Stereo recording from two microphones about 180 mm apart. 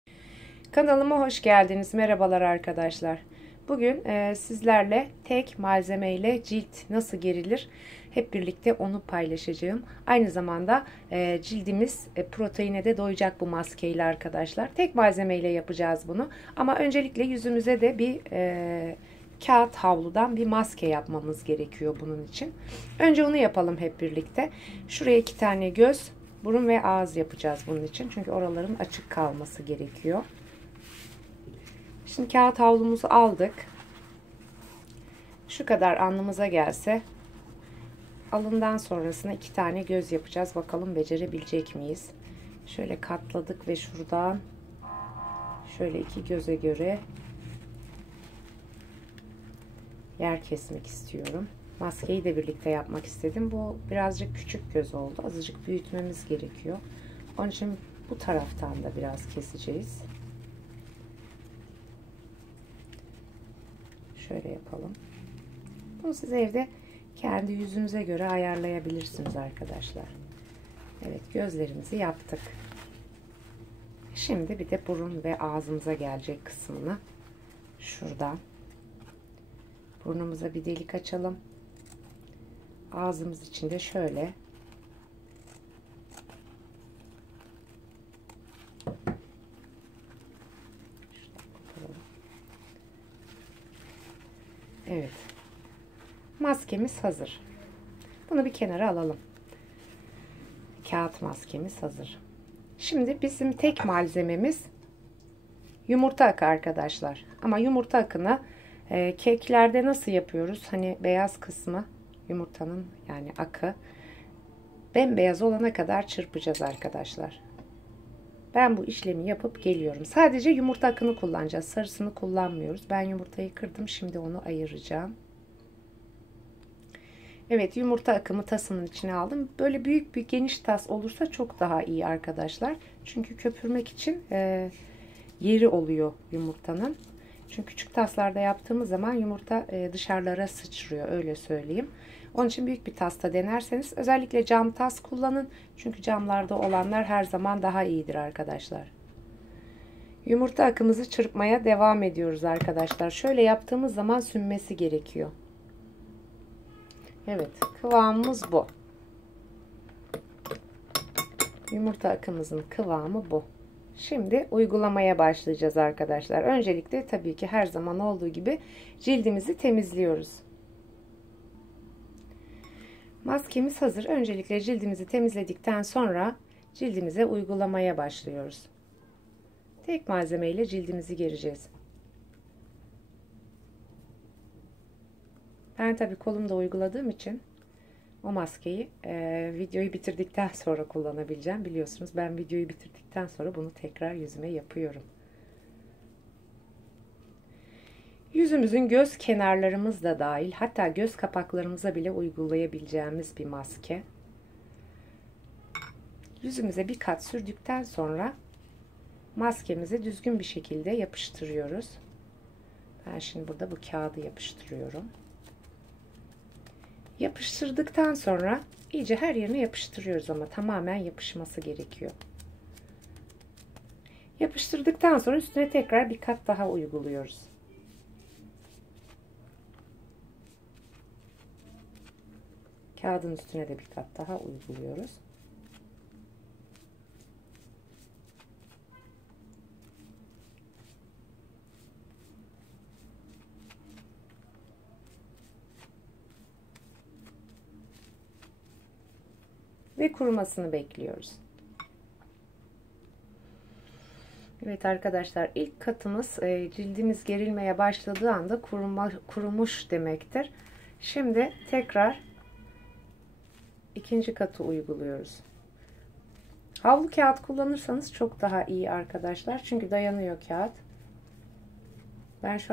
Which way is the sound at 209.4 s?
Centre (ahead or behind).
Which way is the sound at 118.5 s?
10° right (ahead or behind).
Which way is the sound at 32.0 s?
10° right (ahead or behind).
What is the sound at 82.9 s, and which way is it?
Speech, 20° right (ahead or behind).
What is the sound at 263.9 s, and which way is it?
Speech, 10° left (ahead or behind).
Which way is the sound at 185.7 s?
5° left (ahead or behind).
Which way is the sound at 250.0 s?
15° left (ahead or behind).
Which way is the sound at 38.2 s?
5° right (ahead or behind).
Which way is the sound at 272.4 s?
15° left (ahead or behind).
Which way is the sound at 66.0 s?
20° right (ahead or behind).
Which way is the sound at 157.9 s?
Centre (ahead or behind).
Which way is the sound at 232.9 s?
15° left (ahead or behind).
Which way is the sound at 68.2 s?
15° right (ahead or behind).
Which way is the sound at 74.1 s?
10° right (ahead or behind).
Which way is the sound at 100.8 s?
5° right (ahead or behind).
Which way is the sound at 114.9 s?
5° right (ahead or behind).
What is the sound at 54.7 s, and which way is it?
Speech, 25° right (ahead or behind).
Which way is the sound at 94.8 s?
5° right (ahead or behind).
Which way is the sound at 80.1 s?
20° right (ahead or behind).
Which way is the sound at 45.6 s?
15° right (ahead or behind).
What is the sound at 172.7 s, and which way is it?
A woman's voice, 5° left (ahead or behind).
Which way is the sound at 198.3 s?
5° left (ahead or behind).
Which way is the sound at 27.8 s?
10° right (ahead or behind).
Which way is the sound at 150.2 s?
5° left (ahead or behind).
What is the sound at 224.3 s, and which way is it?
Speech, 10° left (ahead or behind).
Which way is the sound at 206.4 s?
Centre (ahead or behind).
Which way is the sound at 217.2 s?
5° left (ahead or behind).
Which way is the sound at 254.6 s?
5° left (ahead or behind).